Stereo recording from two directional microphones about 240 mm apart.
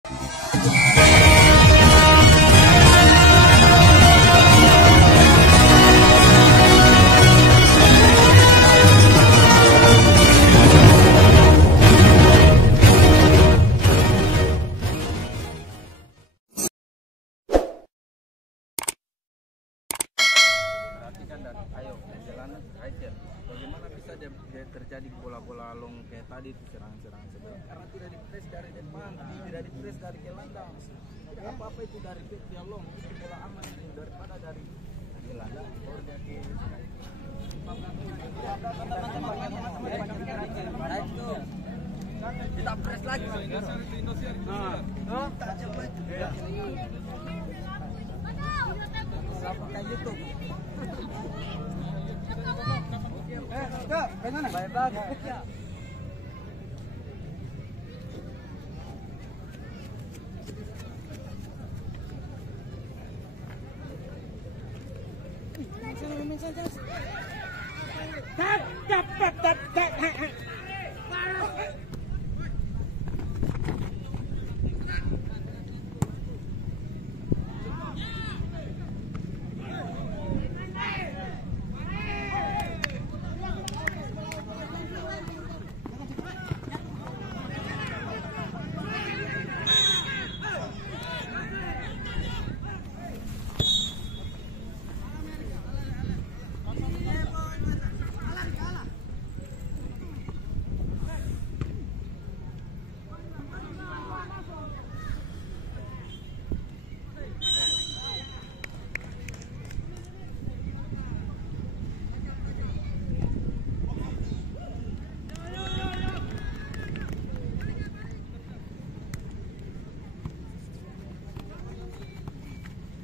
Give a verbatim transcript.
Dan ayo jalan rider, bagaimana bisa dia, dia terjadi bola-bola long kayak tadi itu serangan-serangan sebenarnya karena tidak dipres dari depan, tidak dipres dari gelandang, tidak apa-apa itu dari dia long itu bola aman daripada dari gelandang baru dia ke kita pres lagi sama kayak gitu. Eh, enggak, bagaimana? Baik-baik. Ya.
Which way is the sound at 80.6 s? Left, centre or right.
Right.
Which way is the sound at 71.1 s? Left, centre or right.
Left.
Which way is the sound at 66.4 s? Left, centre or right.
Left.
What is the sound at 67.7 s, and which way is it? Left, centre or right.
Speech, left.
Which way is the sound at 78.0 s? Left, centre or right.
Left.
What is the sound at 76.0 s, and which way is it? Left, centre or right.
Basketball bounce, centre.